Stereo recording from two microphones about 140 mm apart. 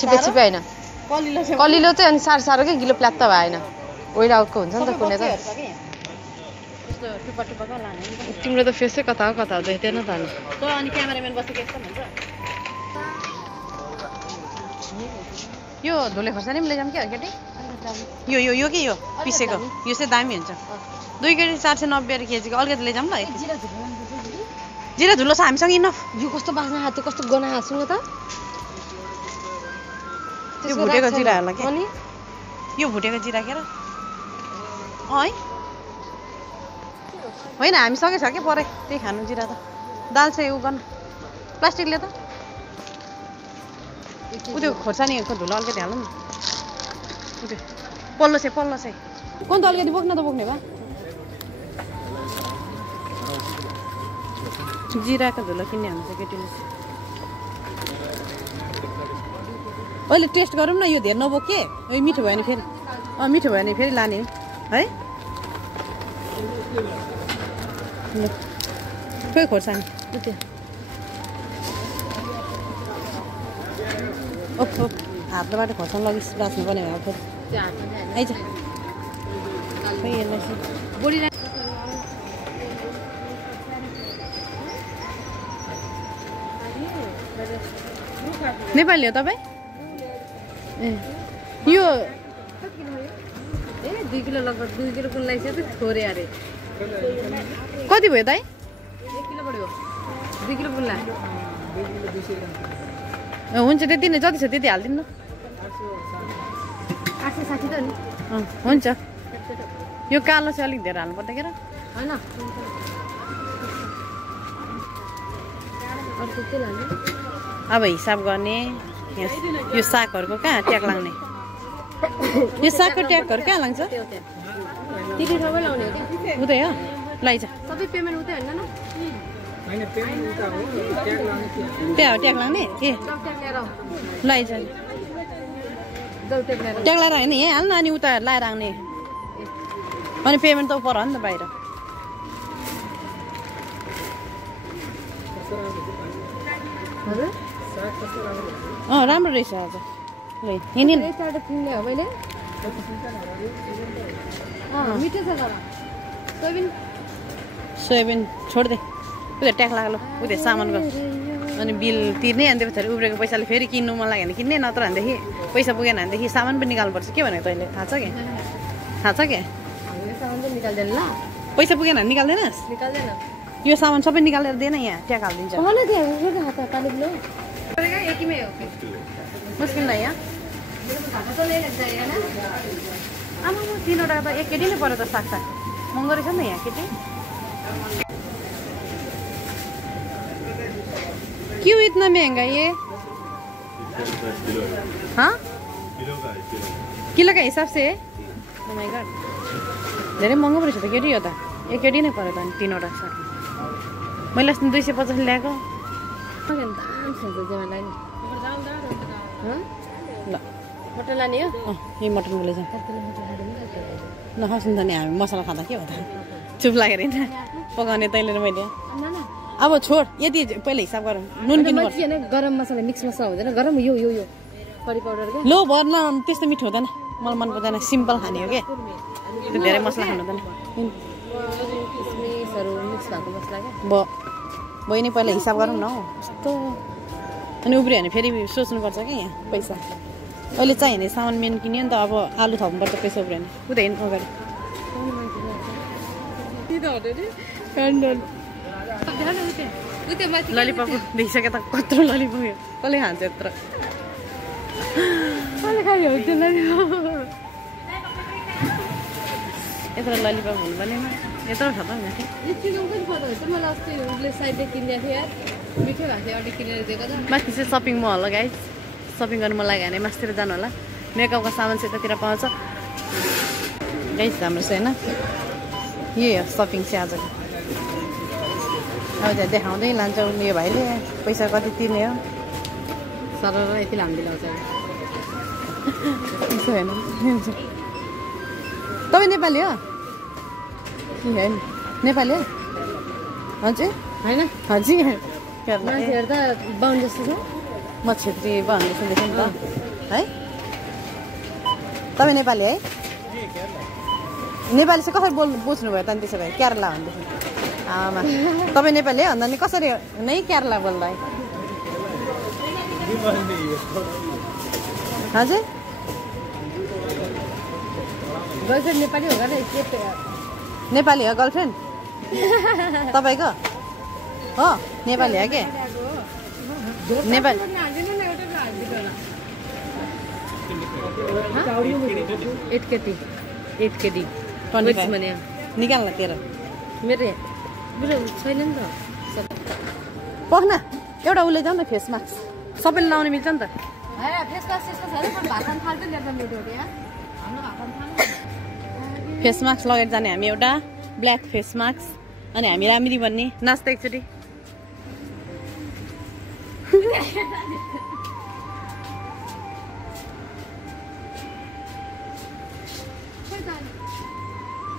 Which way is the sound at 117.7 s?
15° right (ahead or behind).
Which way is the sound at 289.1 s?
25° right (ahead or behind).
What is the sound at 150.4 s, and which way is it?
Speech, 45° right (ahead or behind).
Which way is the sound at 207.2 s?
5° right (ahead or behind).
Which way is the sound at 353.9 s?
15° right (ahead or behind).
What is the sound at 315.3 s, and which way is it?
A woman's voice, 20° right (ahead or behind).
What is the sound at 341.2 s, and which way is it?
A man's voice, centre (ahead or behind).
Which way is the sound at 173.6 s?
40° right (ahead or behind).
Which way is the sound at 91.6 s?
25° right (ahead or behind).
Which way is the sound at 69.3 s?
85° right.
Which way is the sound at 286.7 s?
15° right (ahead or behind).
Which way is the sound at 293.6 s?
30° right (ahead or behind).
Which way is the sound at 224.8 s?
30° right (ahead or behind).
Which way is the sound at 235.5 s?
25° right (ahead or behind).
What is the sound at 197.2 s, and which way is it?
Speech, 25° right (ahead or behind).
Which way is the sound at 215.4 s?
40° right (ahead or behind).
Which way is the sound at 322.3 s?
65° right (ahead or behind).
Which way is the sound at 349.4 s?
35° right (ahead or behind).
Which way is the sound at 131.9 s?
40° right (ahead or behind).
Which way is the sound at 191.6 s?
35° right (ahead or behind).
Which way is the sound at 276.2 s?
10° right (ahead or behind).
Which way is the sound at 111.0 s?
5° right (ahead or behind).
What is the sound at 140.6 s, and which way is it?
Speech, centre (ahead or behind).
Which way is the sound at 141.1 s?
20° right (ahead or behind).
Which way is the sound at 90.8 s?
30° right (ahead or behind).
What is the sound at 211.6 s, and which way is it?
Speech, 55° right (ahead or behind).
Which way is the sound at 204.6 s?
10° right (ahead or behind).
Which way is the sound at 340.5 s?
20° right (ahead or behind).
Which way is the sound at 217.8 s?
35° right (ahead or behind).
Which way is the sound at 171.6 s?
45° right (ahead or behind).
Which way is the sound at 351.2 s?
50° right (ahead or behind).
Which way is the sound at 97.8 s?
25° right (ahead or behind).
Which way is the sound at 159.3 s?
35° right (ahead or behind).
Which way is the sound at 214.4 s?
65° right (ahead or behind).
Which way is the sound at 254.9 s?
25° right (ahead or behind).